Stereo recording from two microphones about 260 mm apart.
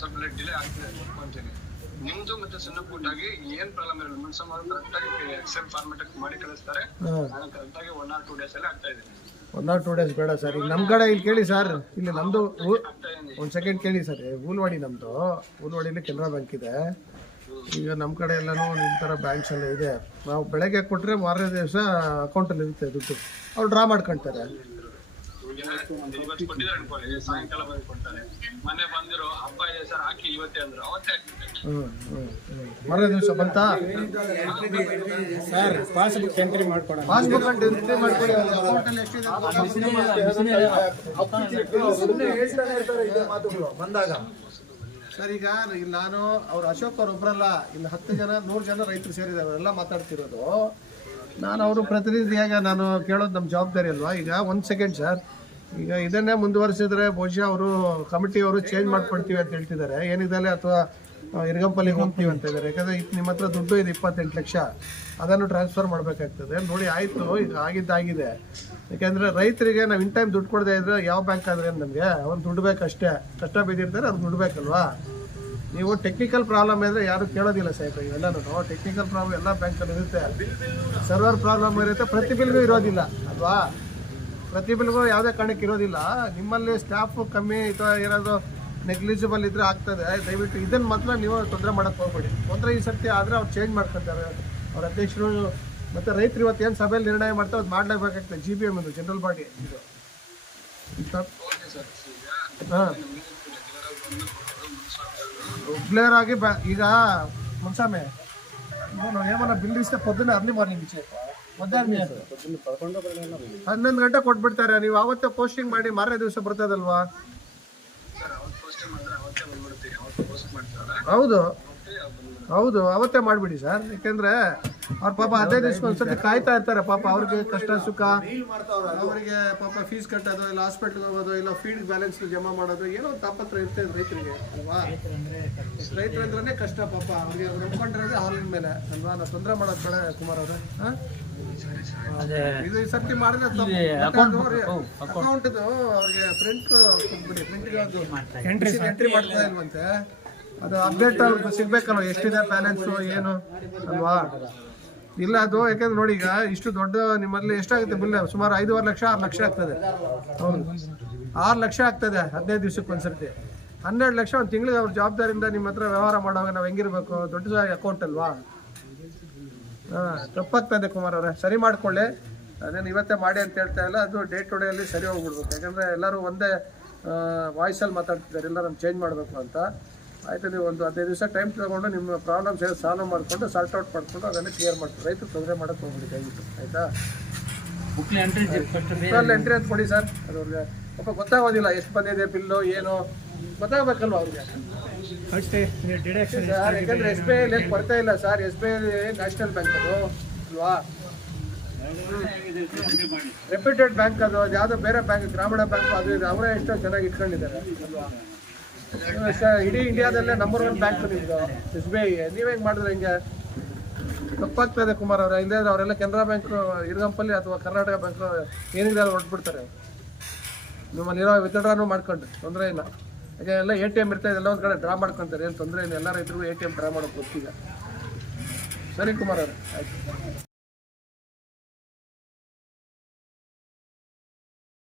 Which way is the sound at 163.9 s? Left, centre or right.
Centre.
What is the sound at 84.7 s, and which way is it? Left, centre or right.
Speech, centre.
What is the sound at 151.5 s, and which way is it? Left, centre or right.
A man's voice, centre.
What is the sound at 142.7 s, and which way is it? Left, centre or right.
Speech, left.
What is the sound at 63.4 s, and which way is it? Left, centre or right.
A man's voice, centre.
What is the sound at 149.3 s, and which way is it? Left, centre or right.
Speech, left.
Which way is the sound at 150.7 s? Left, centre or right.
Centre.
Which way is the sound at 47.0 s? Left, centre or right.
Left.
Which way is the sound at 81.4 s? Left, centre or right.
Centre.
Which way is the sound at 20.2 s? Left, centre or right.
Centre.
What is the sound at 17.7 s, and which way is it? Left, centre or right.
A man's voice, centre.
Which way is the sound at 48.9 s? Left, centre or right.
Left.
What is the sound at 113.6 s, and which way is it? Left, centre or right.
A man's voice, centre.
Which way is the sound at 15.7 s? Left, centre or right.
Centre.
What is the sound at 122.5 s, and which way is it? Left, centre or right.
Speech, centre.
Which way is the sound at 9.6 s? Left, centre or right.
Centre.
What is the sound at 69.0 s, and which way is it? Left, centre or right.
A man's voice, centre.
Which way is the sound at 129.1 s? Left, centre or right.
Left.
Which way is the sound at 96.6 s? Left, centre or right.
Centre.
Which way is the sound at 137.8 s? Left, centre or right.
Left.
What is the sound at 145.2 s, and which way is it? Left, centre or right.
Speech, left.